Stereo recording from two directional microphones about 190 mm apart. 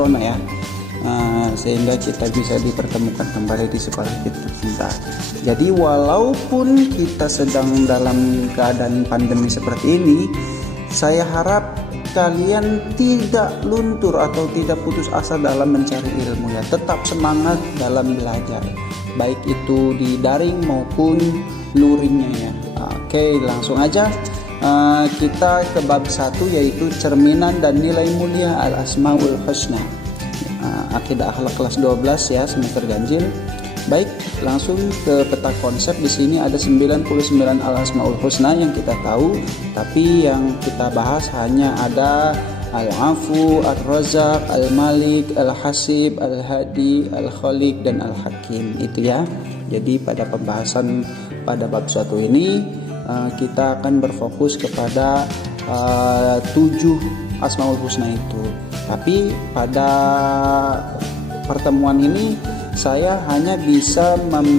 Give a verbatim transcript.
ya, uh, sehingga kita bisa dipertemukan kembali di sekolah kita tercinta. Jadi walaupun kita sedang dalam keadaan pandemi seperti ini, saya harap kalian tidak luntur atau tidak putus asa dalam mencari ilmu ya. Tetap semangat dalam belajar, baik itu di daring maupun luringnya ya. Oke, langsung aja uh, kita ke bab satu, yaitu cerminan dan nilai mulia al-asmaul husna. Uh, akidah akhlak kelas dua belas ya, semester ganjil. Baik, langsung ke peta konsep. Di sini ada sembilan puluh sembilan al-asmaul husna yang kita tahu, tapi yang kita bahas hanya ada al-afu, ar-razaq, al-malik, al-hasib, al-hadi, al-khaliq, dan al-hakim. Itu ya. Jadi pada pembahasan pada bab satu ini uh, kita akan berfokus kepada uh, tujuh asmaul husna itu. Tapi pada pertemuan ini saya hanya bisa membahas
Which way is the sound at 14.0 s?
15° left (ahead or behind).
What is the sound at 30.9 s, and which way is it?
Speech, 30° left (ahead or behind).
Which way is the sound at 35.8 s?
25° left (ahead or behind).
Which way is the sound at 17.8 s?
30° left (ahead or behind).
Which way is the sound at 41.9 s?
25° left (ahead or behind).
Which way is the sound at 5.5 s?
20° left (ahead or behind).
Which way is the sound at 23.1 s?
25° left (ahead or behind).